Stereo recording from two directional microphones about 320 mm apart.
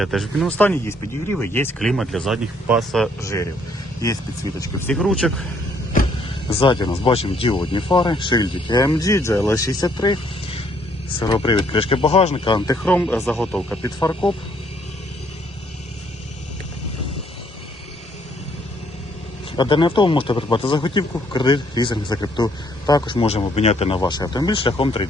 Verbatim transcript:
Теж в кіному стані, є підігріви, є клімат для задніх пасажирів. Є підсвіточка всіх ручок. Ззаді у нас бачимо діодні фари, шильдики ей ем ді, джей ел ес шістдесят три, сервопривід кришки багажника, антихром, заготовка під фаркоп. А дане авто ви можете придбати за готівку, кредит, лізинг, за крипту. Також можемо обміняти на ваш автомобіль шляхом трейдингу.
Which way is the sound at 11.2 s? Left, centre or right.
Centre.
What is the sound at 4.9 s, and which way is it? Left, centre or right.
Speech, centre.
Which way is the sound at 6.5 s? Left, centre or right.
Centre.